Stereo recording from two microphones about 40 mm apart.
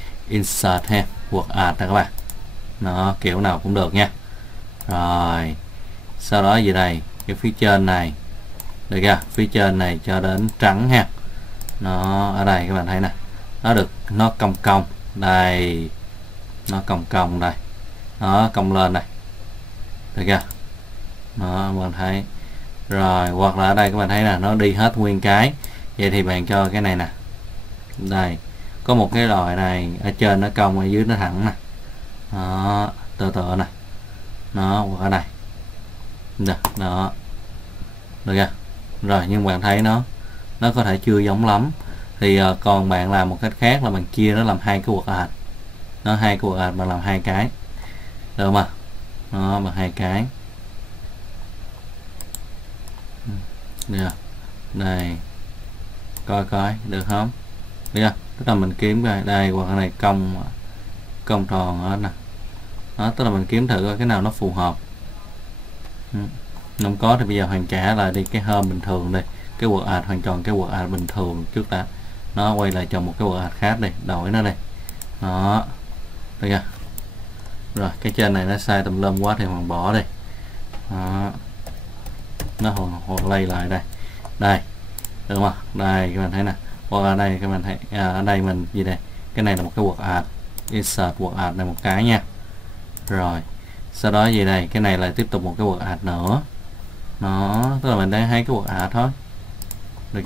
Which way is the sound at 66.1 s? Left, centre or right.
Left.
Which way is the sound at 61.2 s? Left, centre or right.
Centre.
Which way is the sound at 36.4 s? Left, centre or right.
Centre.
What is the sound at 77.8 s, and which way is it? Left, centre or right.
Speech, centre.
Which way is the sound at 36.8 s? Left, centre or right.
Centre.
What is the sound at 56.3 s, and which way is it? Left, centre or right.
Speech, centre.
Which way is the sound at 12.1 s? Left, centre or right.
Centre.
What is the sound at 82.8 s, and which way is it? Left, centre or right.
Speech, centre.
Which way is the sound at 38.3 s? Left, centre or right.
Centre.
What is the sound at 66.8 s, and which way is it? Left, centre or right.
Speech, centre.